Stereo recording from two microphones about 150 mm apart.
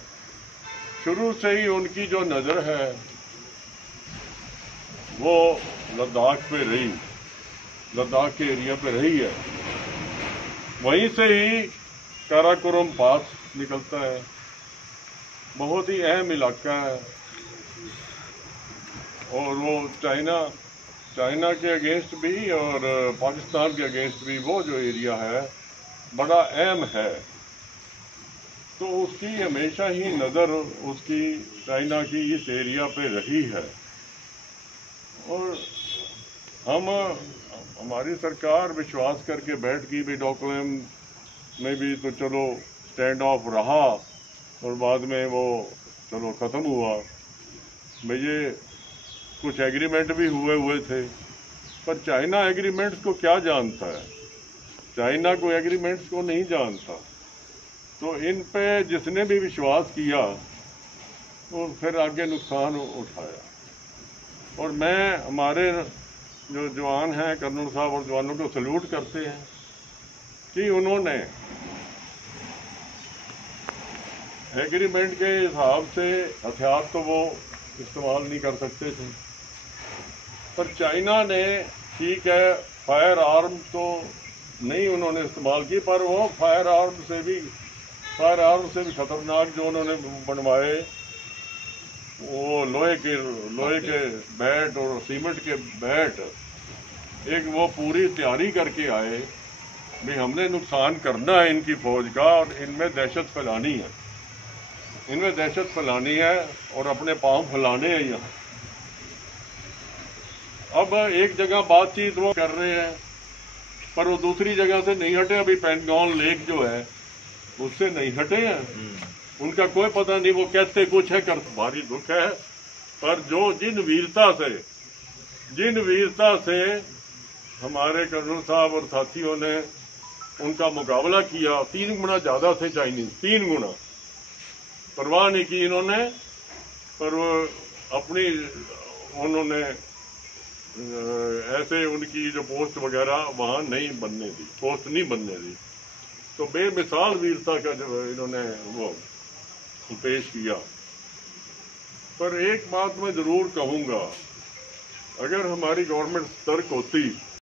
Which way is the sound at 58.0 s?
Centre (ahead or behind).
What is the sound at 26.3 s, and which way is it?
Speech, 10° right (ahead or behind).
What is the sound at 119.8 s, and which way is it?
A man's voice, 5° right (ahead or behind).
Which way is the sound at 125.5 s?
10° left (ahead or behind).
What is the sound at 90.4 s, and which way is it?
Speech, 45° right (ahead or behind).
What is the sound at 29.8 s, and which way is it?
Speech, 40° right (ahead or behind).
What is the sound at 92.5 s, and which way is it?
Speech, 35° right (ahead or behind).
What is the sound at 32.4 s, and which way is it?
Speech, 35° right (ahead or behind).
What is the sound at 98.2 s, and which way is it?
Speech, centre (ahead or behind).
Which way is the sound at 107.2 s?
5° right (ahead or behind).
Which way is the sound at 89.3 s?
40° right (ahead or behind).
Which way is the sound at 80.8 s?
40° right (ahead or behind).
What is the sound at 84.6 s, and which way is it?
Speech, 35° right (ahead or behind).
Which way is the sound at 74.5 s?
30° right (ahead or behind).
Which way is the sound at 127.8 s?
20° left (ahead or behind).